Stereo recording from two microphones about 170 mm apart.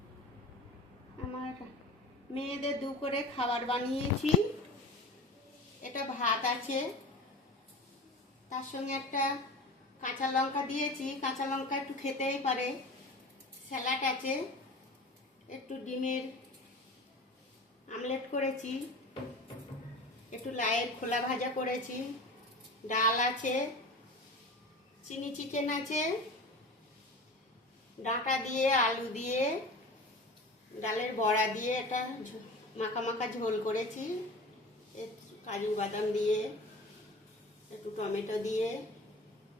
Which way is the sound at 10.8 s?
50° left (ahead or behind).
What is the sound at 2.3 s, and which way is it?
A woman's voice, 35° left (ahead or behind).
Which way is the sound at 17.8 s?
45° left (ahead or behind).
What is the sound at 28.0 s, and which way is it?
A woman's voice, 45° left (ahead or behind).